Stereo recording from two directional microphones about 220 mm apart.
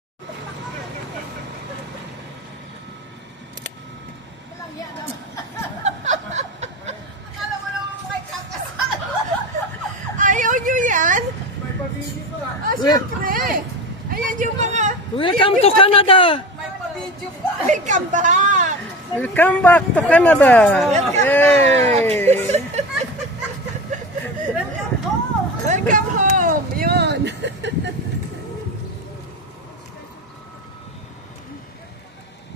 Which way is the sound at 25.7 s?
35° right (ahead or behind).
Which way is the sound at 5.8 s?
30° right (ahead or behind).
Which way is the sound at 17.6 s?
35° right (ahead or behind).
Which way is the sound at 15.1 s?
25° left (ahead or behind).